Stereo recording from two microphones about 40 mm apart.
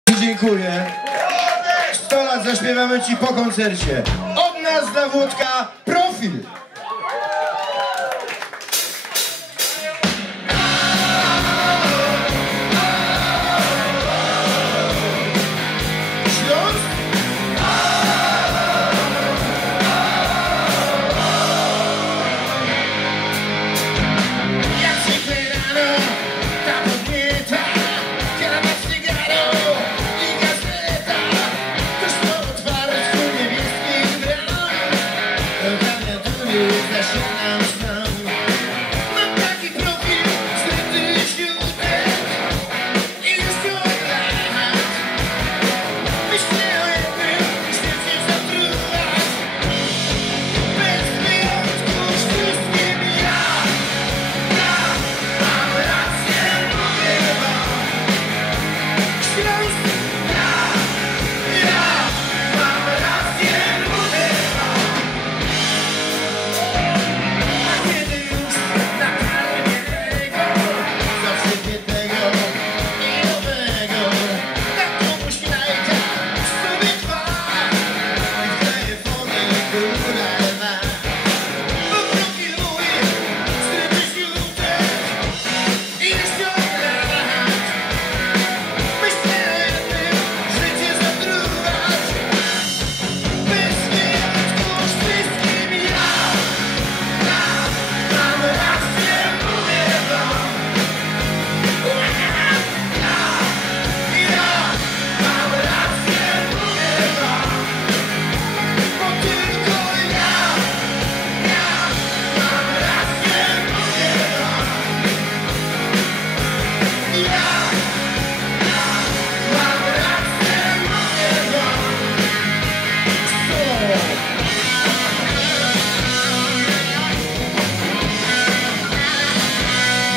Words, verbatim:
Dziękuję. sto lat zaśpiewamy ci po koncercie. Od nas dla Włodka Profil. Mam taki profil, skryty śniutek i już to od lat. Myślę o jednym, świecie zatruwać. Bez wyjątku wszystkim ja, ja mam rację, mówię wam. Śląsk, ja, ja mam rację, mówię wam.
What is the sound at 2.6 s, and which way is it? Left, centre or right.
A man's voice, centre.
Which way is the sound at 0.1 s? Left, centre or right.
Centre.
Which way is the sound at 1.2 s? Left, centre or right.
Centre.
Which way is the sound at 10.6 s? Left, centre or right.
Centre.